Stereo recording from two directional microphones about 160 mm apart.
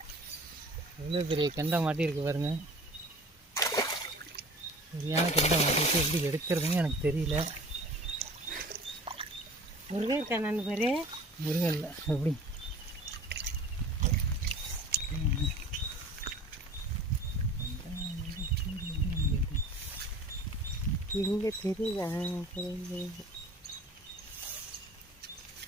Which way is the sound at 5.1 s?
40° left (ahead or behind).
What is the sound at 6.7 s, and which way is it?
Speech, 5° right (ahead or behind).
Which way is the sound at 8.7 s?
75° right (ahead or behind).